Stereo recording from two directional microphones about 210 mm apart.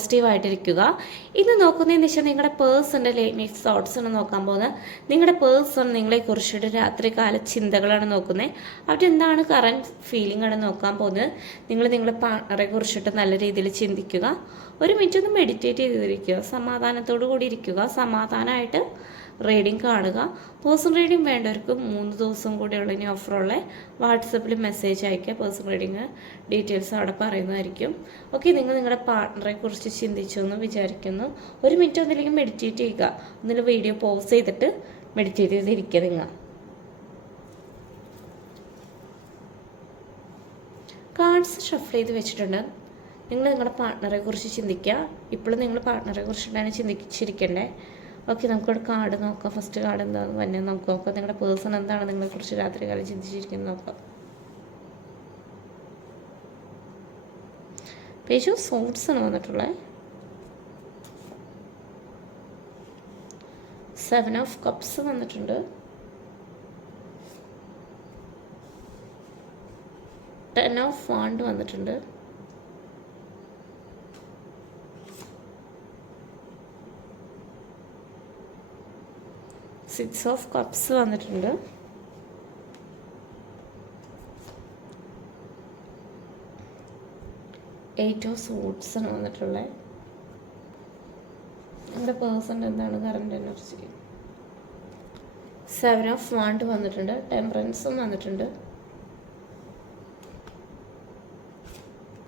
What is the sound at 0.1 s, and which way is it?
A woman's voice, 50° right (ahead or behind).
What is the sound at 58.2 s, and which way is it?
A woman's voice, 55° right (ahead or behind).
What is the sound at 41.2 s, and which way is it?
A woman's voice, 50° right (ahead or behind).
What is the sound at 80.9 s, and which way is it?
A woman's voice, 55° right (ahead or behind).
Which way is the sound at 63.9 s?
55° right (ahead or behind).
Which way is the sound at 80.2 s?
40° right (ahead or behind).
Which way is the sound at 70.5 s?
50° right (ahead or behind).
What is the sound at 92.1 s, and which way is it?
A woman's voice, 50° right (ahead or behind).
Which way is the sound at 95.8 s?
45° right (ahead or behind).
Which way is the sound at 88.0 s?
55° right (ahead or behind).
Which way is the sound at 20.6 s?
45° right (ahead or behind).